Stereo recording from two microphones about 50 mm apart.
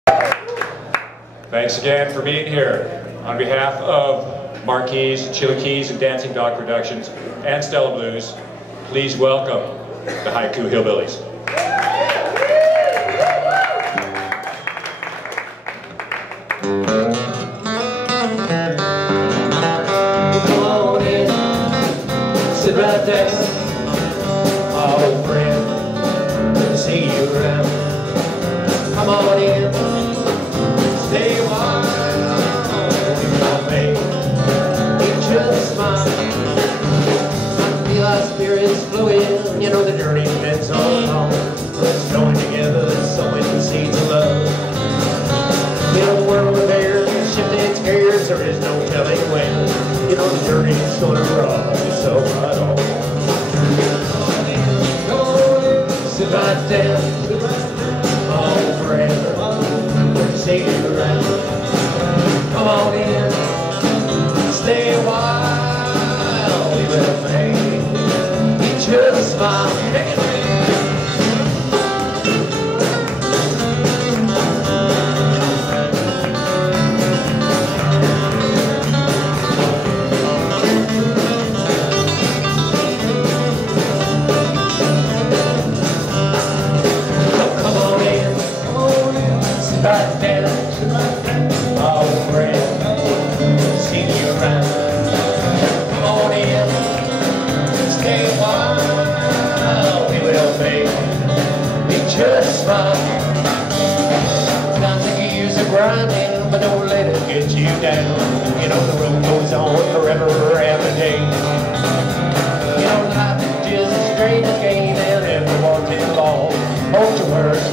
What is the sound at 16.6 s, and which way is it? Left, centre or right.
Music, right.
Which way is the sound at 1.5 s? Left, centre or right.
Right.